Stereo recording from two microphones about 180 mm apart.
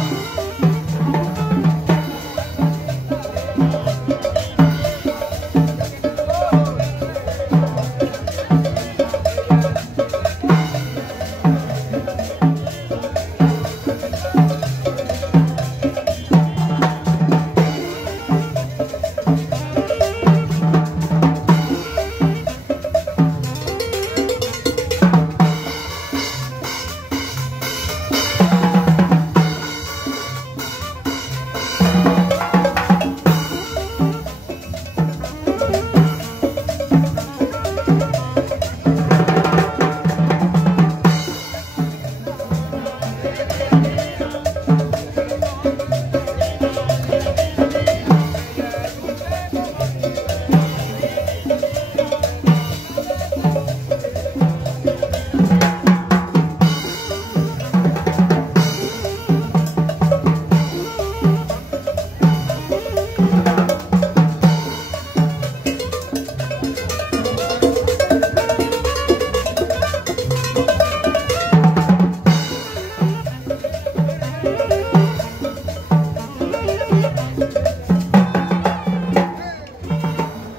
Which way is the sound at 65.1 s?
15° left (ahead or behind).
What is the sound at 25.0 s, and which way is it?
Cowbell, 15° left (ahead or behind).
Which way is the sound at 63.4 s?
20° left (ahead or behind).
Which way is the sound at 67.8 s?
15° left (ahead or behind).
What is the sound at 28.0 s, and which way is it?
Drum, 5° left (ahead or behind).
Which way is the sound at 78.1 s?
10° left (ahead or behind).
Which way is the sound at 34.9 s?
15° left (ahead or behind).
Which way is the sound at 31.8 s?
10° left (ahead or behind).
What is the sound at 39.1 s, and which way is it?
Music, 15° left (ahead or behind).